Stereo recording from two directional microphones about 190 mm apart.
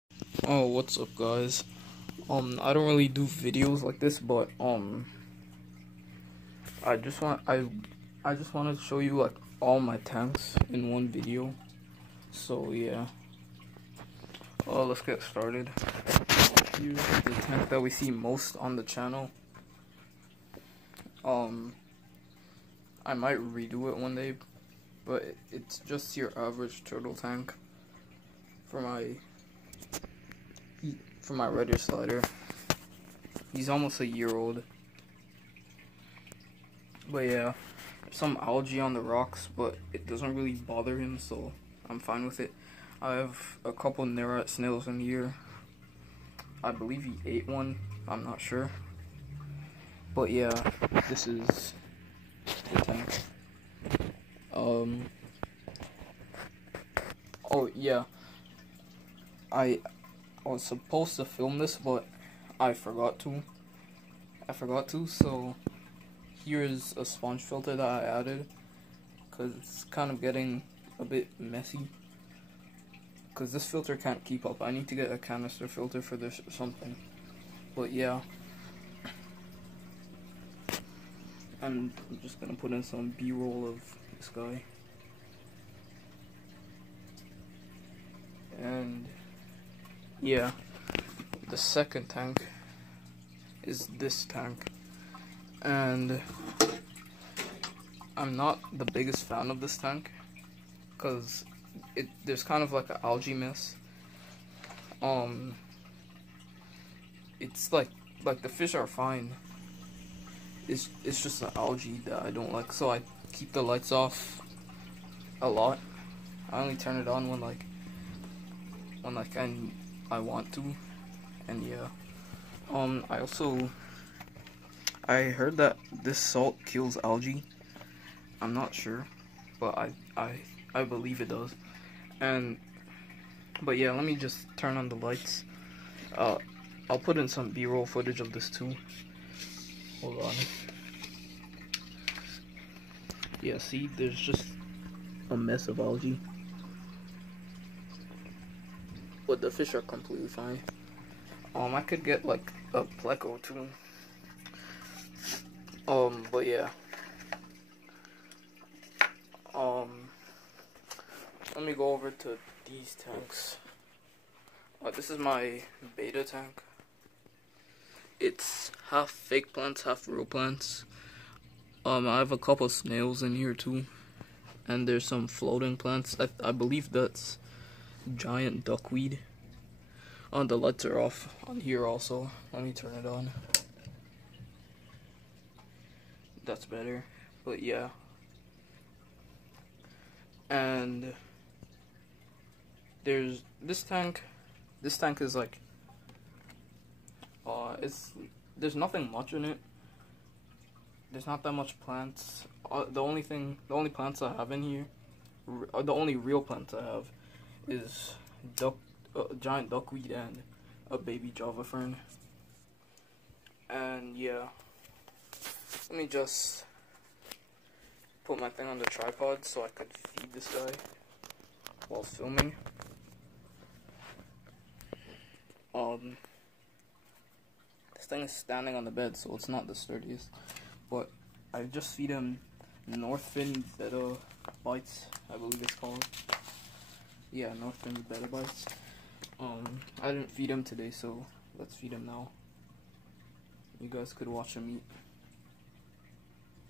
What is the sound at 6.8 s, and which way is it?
Speech, centre (ahead or behind).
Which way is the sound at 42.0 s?
Centre (ahead or behind).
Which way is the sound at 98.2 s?
Centre (ahead or behind).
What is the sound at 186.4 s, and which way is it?
Speech, centre (ahead or behind).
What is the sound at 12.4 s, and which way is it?
Speech, 10° left (ahead or behind).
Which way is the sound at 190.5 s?
10° left (ahead or behind).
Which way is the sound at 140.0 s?
20° right (ahead or behind).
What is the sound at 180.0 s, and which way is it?
Speech, centre (ahead or behind).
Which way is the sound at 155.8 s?
Centre (ahead or behind).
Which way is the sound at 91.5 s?
5° right (ahead or behind).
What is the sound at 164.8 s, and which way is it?
Speech, 10° left (ahead or behind).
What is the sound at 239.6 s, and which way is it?
Speech, 20° left (ahead or behind).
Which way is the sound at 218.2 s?
25° left (ahead or behind).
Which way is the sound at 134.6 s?
Centre (ahead or behind).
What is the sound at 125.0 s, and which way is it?
Speech, 5° right (ahead or behind).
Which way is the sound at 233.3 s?
30° left (ahead or behind).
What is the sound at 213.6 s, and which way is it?
Speech, 5° left (ahead or behind).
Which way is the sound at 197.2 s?
15° left (ahead or behind).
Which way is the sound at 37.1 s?
5° right (ahead or behind).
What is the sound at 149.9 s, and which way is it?
Speech, 10° right (ahead or behind).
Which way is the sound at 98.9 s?
10° right (ahead or behind).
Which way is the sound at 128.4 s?
5° right (ahead or behind).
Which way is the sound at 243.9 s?
25° left (ahead or behind).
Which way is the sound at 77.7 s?
Centre (ahead or behind).